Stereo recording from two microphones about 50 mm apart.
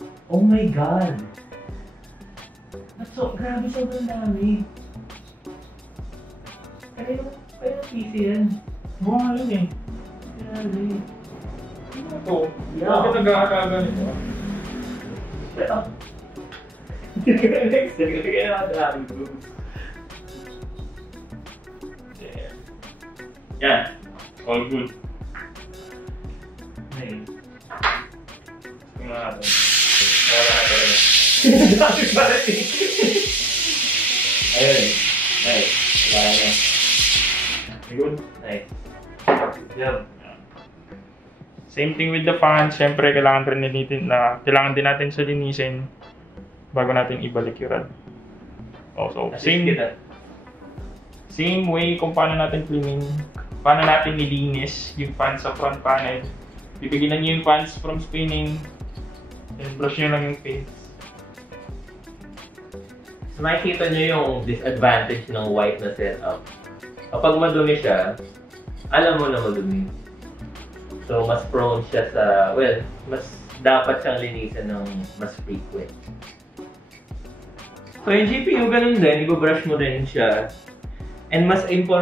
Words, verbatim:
Oh my God! That's so, grabe, sobrang dami. Kanina, kaya P C yan? Oo nga yun eh. Grabe. Ano ito? Yeah. Bakit nag-aakaga nito? Shut up! Next, nagkakaya naman daming groups. Yeah. Yan. All good. Nice. Ito nga natin. Wala na talaga. Dami pala eh. Ayun. Nice. Wala na. Good. Nice. Good. Same thing with the fans. Siyempre, kailangan rin natin na kailangan din natin siya linisin bago natin ibalik yung rod. Also, same same way kung paano natin cleaning, paano natin nilinis yung fans sa front panel. Bibigyan niyo yung fans from spinning, then brush nyo lang yung face. So, makikita nyo yung disadvantage ng white na setup. Kapag madumi siya, alam mo na madumi. So, mas prone siya sa, well, mas dapat siyang linisan ng mas frequent. So, yung G P U, ganun din. I-brush mo din siya. And mas important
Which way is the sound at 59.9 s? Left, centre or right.
Left.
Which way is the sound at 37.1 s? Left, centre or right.
Left.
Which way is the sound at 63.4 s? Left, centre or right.
Centre.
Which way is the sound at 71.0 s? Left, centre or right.
Left.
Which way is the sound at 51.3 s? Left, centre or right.
Left.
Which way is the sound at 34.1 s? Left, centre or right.
Left.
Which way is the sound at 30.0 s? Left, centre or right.
Left.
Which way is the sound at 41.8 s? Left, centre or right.
Left.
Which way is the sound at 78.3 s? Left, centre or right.
Left.